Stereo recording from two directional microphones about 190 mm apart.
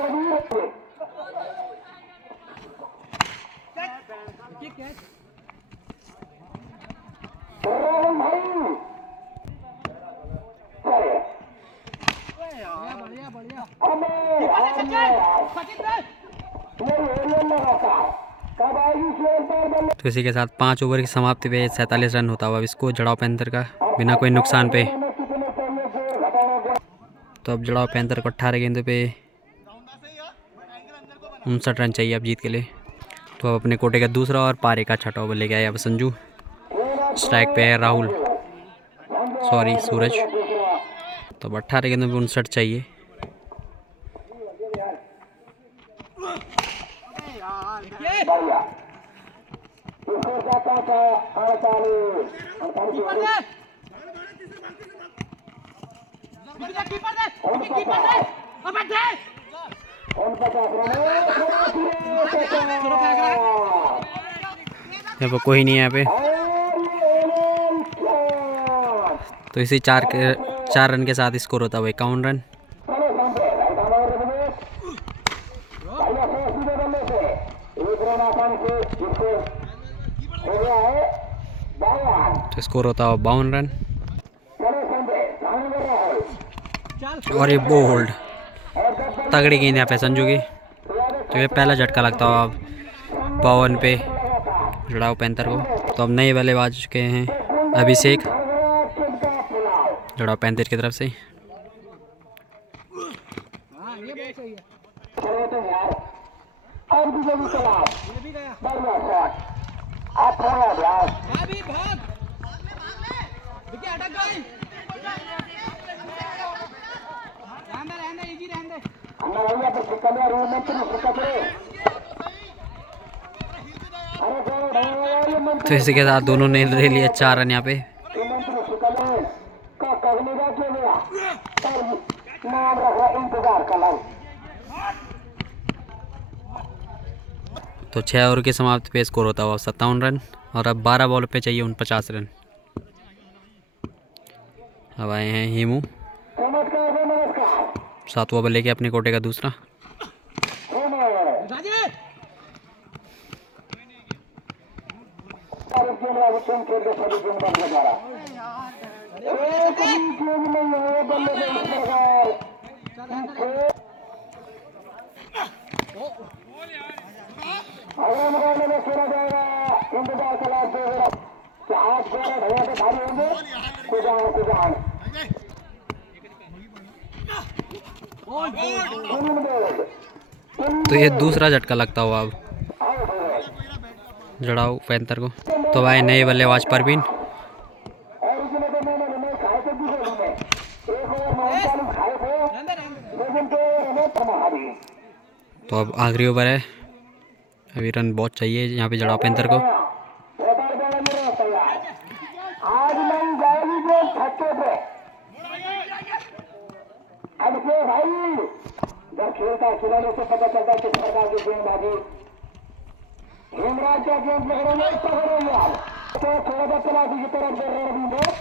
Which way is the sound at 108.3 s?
20° right (ahead or behind).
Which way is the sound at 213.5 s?
45° right (ahead or behind).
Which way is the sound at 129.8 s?
40° right (ahead or behind).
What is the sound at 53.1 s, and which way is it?
A man's voice, 20° right (ahead or behind).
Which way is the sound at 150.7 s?
40° right (ahead or behind).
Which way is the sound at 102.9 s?
40° left (ahead or behind).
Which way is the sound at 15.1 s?
30° right (ahead or behind).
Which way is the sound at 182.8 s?
35° right (ahead or behind).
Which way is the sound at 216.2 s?
35° right (ahead or behind).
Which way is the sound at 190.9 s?
30° right (ahead or behind).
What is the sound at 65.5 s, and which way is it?
Speech, 10° left (ahead or behind).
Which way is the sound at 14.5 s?
10° right (ahead or behind).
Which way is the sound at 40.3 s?
45° left (ahead or behind).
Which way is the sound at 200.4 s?
40° right (ahead or behind).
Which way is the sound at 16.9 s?
35° right (ahead or behind).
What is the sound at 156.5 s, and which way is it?
Speech, 35° right (ahead or behind).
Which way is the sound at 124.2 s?
40° right (ahead or behind).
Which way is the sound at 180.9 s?
Centre (ahead or behind).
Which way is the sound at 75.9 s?
35° right (ahead or behind).